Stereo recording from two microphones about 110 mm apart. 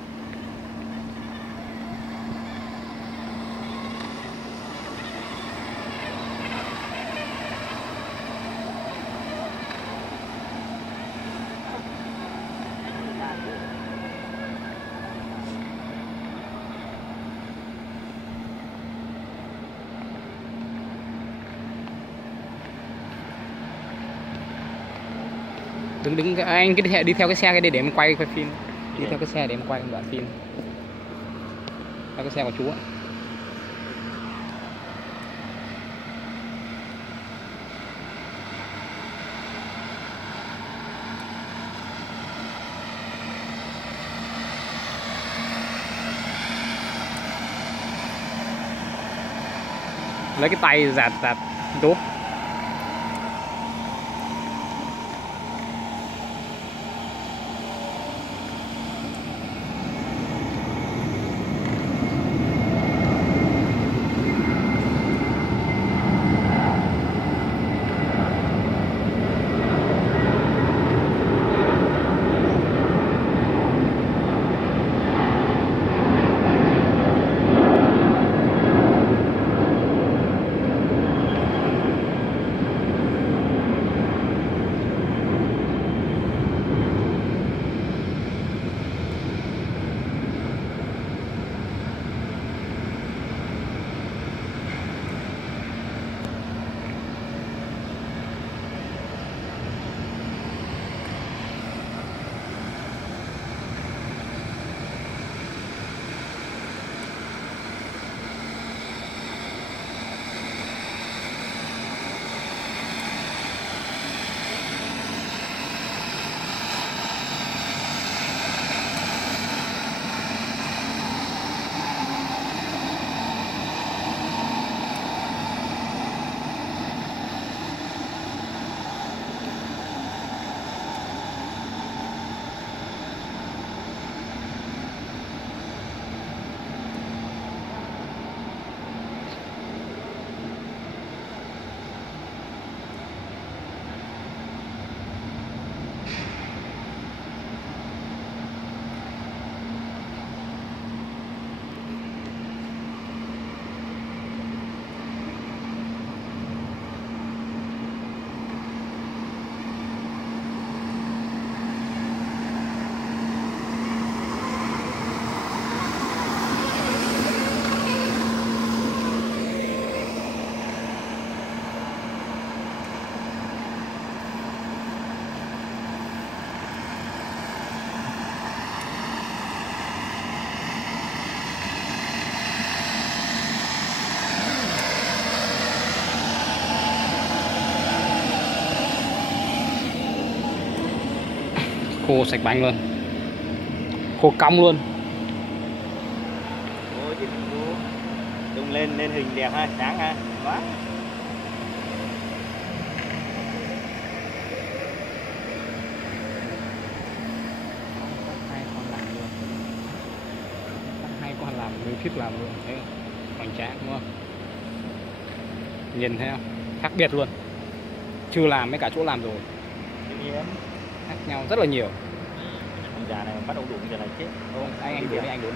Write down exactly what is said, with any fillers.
Đứng đứng anh cứ đi theo cái xe cái để để em quay quay phim. Đi theo cái xe để em quay đoạn phim. Theo cái xe của chú ạ. Lấy cái tay giạt giạt chú. Khô sạch bánh luôn, khô cong luôn. Tung lên lên hình đẹp ha, sáng ha, quá. Hai con làm luôn, hai con làm người thích làm luôn, thấy không? Hoành tráng đúng không? Nhìn thấy không? Khác biệt luôn. Chưa làm mấy cả chỗ làm rồi. Khác nhau rất là nhiều. Con già này bắt đầu đủ giờ này chết. Anh anh đuổi đi, anh đuổi.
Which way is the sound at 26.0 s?
10° left (ahead or behind).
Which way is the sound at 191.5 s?
Centre (ahead or behind).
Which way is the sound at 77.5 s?
15° right (ahead or behind).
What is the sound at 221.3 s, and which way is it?
Speech, 15° left (ahead or behind).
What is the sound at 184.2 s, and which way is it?
Vehicle, 15° left (ahead or behind).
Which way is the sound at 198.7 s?
15° right (ahead or behind).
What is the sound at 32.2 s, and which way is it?
Speech, 10° left (ahead or behind).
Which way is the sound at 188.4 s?
20° left (ahead or behind).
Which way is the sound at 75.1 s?
5° left (ahead or behind).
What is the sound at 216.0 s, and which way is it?
Speech, 10° left (ahead or behind).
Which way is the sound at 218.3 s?
15° left (ahead or behind).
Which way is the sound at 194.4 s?
40° right (ahead or behind).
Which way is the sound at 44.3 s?
10° left (ahead or behind).